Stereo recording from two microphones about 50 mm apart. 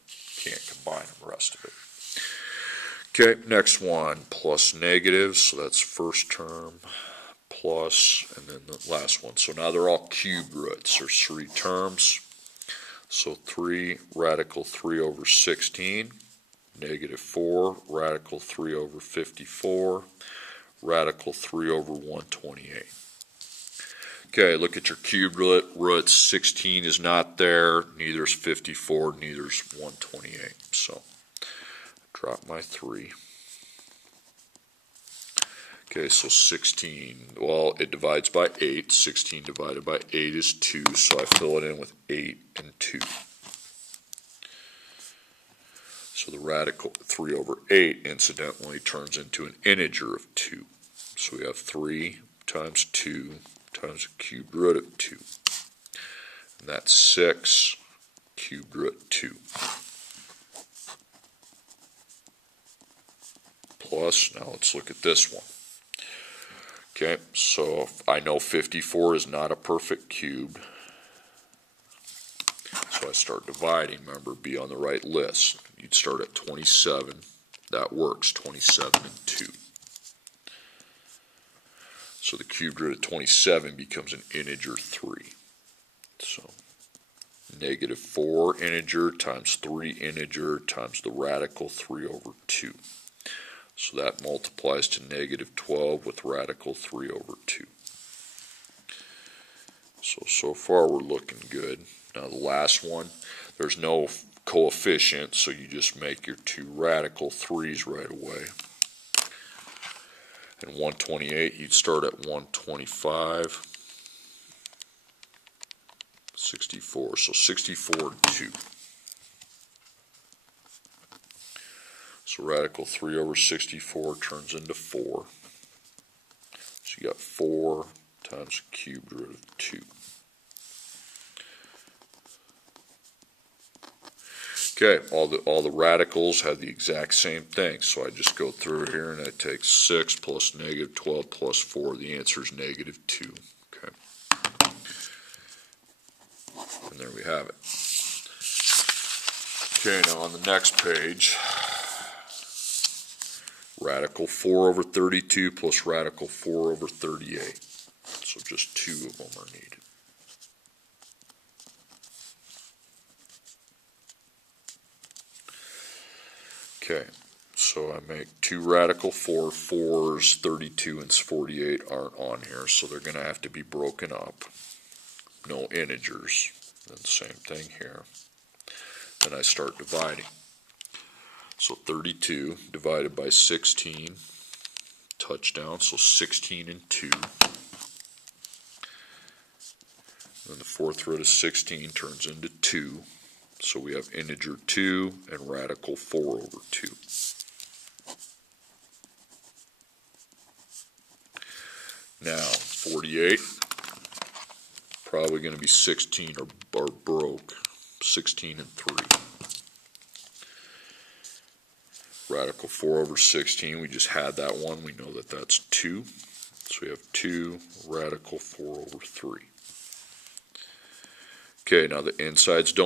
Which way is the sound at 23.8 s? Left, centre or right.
Centre.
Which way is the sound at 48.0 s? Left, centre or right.
Left.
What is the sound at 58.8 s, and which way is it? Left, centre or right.
Speech, centre.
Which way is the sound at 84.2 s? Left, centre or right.
Centre.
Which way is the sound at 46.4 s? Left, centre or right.
Left.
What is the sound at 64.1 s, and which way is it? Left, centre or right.
Speech, left.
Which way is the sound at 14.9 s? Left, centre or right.
Centre.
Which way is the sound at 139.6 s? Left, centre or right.
Left.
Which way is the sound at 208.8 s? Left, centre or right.
Centre.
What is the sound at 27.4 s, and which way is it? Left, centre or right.
Speech, left.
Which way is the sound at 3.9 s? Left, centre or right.
Centre.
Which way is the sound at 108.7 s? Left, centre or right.
Left.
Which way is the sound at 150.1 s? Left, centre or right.
Centre.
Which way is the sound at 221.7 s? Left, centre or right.
Left.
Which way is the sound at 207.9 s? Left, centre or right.
Left.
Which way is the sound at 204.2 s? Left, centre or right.
Left.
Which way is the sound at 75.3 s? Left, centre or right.
Left.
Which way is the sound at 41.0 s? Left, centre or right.
Centre.